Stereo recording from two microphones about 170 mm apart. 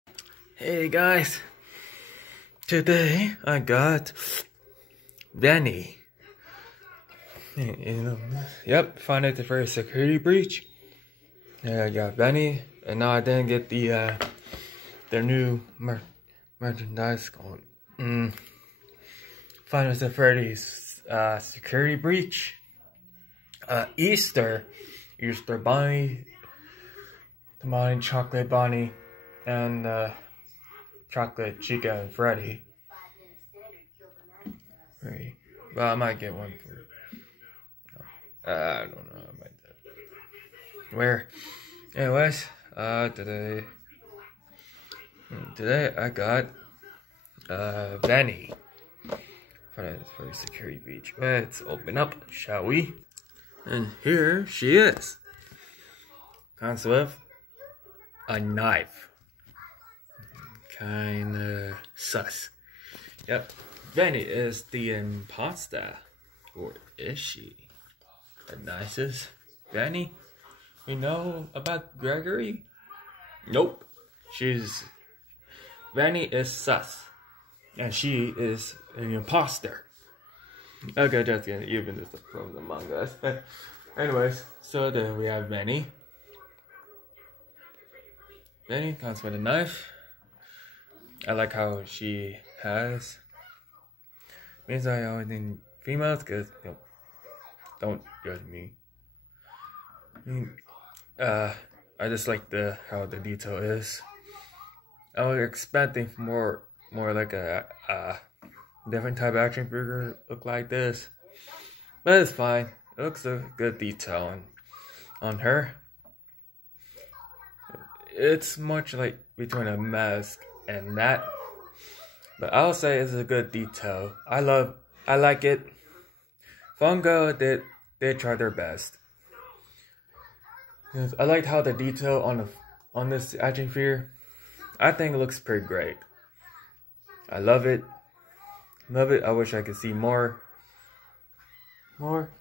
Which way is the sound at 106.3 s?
25° right (ahead or behind).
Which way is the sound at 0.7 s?
5° right (ahead or behind).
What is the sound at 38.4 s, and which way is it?
Speech, 5° right (ahead or behind).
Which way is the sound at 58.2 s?
25° right (ahead or behind).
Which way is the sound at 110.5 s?
30° right (ahead or behind).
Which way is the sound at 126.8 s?
20° right (ahead or behind).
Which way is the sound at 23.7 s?
15° right (ahead or behind).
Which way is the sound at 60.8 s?
35° right (ahead or behind).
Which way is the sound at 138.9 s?
10° right (ahead or behind).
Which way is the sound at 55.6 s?
45° right (ahead or behind).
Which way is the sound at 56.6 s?
30° right (ahead or behind).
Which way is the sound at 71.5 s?
35° right (ahead or behind).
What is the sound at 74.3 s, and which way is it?
Speech, 30° right (ahead or behind).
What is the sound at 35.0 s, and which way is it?
Speech, 10° right (ahead or behind).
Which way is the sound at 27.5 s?
15° right (ahead or behind).